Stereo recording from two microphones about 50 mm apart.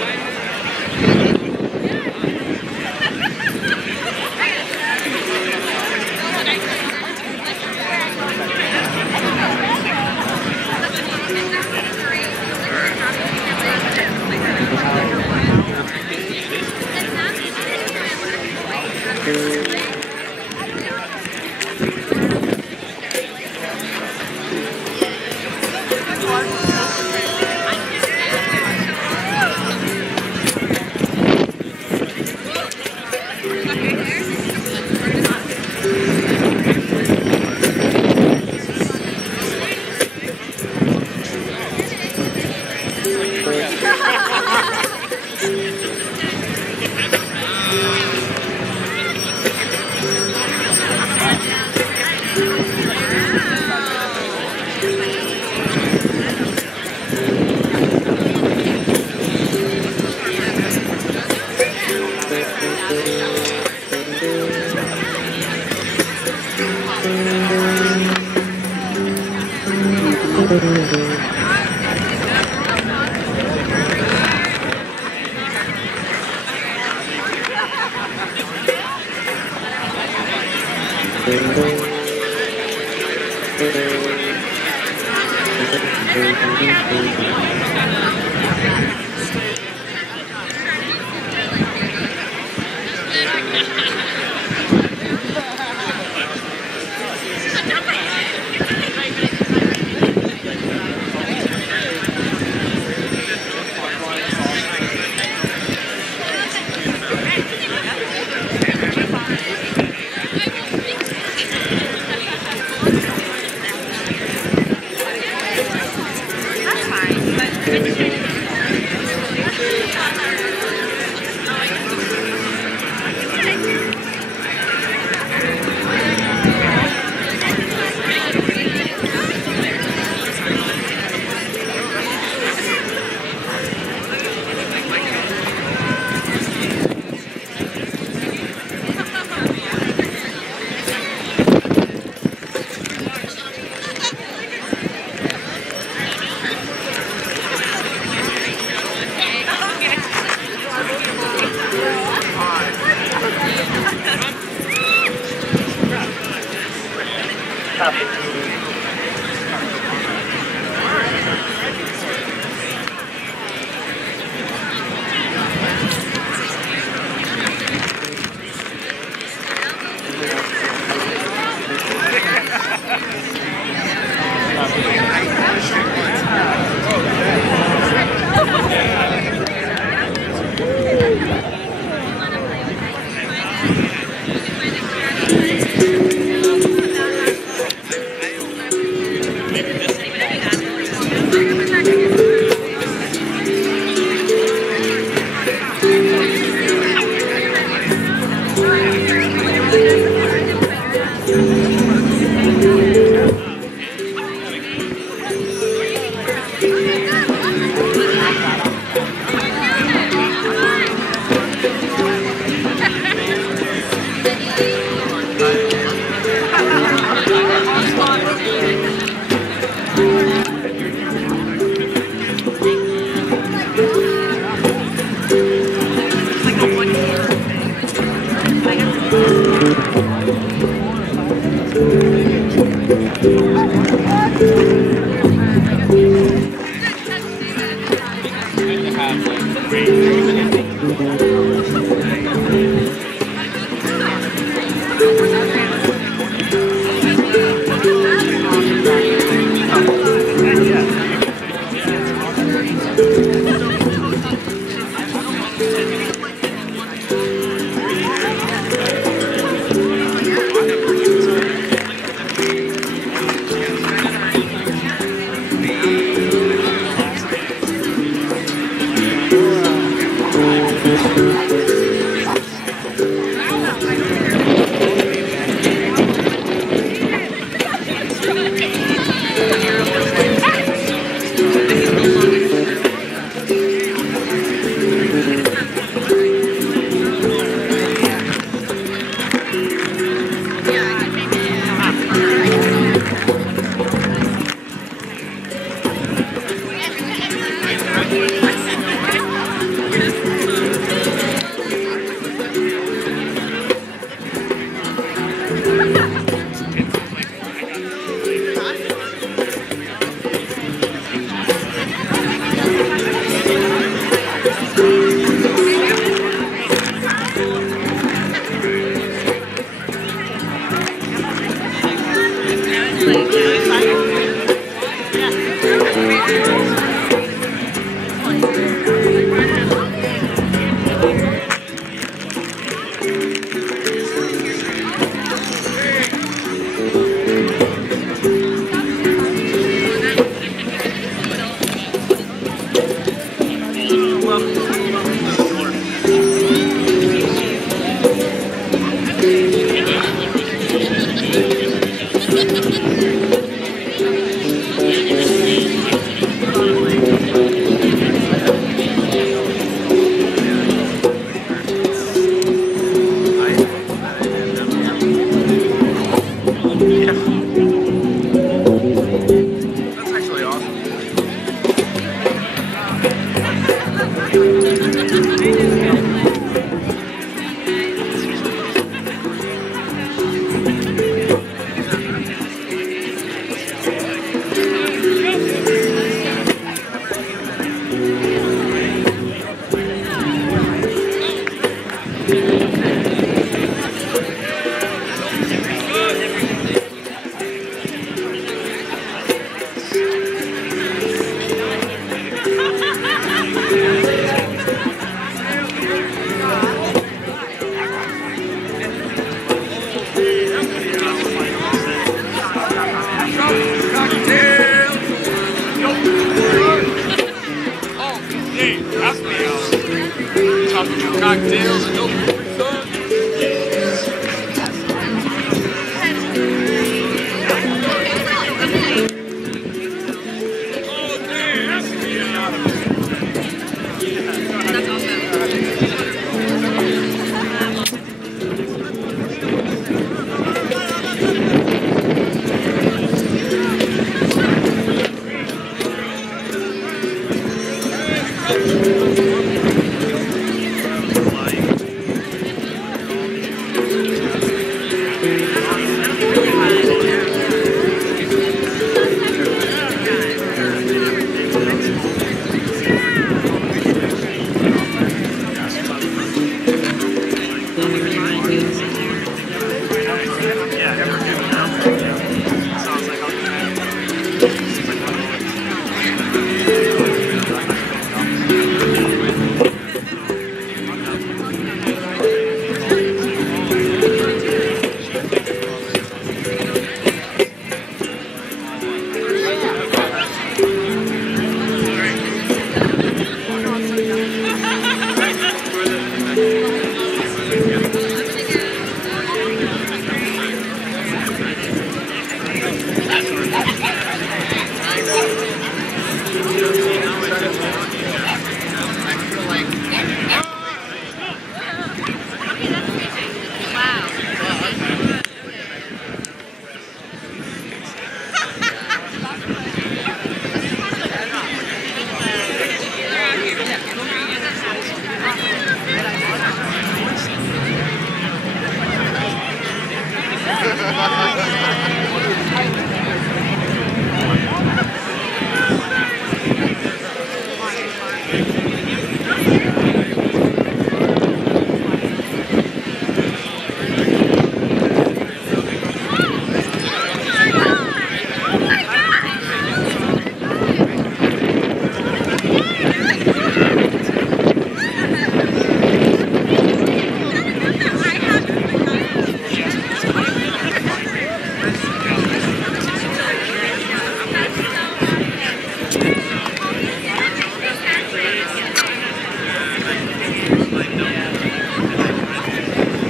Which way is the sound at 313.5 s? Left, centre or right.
Centre.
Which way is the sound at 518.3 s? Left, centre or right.
Centre.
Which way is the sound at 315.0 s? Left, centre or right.
Centre.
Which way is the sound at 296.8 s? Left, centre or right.
Centre.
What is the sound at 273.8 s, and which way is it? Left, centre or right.
Vehicle, centre.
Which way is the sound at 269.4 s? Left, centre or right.
Centre.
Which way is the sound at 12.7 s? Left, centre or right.
Centre.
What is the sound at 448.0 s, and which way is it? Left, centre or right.
Music, centre.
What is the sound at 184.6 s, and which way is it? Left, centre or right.
Music, centre.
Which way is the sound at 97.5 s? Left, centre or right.
Centre.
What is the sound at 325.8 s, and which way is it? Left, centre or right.
Music, centre.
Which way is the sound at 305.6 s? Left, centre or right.
Left.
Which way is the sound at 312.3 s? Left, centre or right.
Centre.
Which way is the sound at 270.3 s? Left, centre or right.
Left.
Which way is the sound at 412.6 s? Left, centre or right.
Left.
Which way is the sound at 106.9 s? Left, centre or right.
Centre.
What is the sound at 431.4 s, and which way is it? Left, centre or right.
Music, centre.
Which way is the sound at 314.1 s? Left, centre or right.
Centre.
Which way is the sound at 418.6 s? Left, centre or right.
Centre.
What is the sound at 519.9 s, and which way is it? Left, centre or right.
Run, centre.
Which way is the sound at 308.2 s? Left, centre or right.
Centre.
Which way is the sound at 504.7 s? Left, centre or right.
Centre.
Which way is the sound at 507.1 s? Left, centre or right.
Centre.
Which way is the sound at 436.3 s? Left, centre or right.
Centre.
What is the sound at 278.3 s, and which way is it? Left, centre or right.
Music, centre.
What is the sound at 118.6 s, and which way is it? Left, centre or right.
Horse, centre.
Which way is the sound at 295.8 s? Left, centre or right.
Left.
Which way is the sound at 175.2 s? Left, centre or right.
Left.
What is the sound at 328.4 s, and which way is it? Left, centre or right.
Music, left.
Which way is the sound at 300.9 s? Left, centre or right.
Centre.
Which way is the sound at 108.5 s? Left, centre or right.
Centre.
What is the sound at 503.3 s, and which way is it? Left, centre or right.
Music, centre.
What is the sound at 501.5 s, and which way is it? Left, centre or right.
Dog, centre.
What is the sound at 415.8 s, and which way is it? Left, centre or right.
Music, centre.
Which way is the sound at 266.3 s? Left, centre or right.
Left.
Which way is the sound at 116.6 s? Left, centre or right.
Centre.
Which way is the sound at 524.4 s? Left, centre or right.
Centre.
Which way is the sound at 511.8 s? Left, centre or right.
Centre.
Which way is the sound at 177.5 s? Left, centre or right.
Left.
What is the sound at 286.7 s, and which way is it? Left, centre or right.
Music, centre.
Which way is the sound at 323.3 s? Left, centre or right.
Centre.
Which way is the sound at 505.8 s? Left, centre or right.
Left.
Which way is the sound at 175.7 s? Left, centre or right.
Left.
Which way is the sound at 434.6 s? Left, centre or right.
Centre.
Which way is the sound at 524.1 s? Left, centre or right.
Centre.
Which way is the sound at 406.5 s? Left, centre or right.
Left.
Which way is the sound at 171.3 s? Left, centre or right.
Centre.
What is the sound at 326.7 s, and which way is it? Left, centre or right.
Music, left.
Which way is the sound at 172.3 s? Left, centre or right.
Left.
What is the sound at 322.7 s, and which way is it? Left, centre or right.
Music, centre.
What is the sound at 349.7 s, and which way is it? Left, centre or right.
Music, centre.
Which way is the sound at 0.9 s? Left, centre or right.
Centre.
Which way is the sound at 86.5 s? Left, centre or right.
Right.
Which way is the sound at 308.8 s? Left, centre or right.
Centre.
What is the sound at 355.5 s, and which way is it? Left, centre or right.
Music, centre.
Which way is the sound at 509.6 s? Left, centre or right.
Right.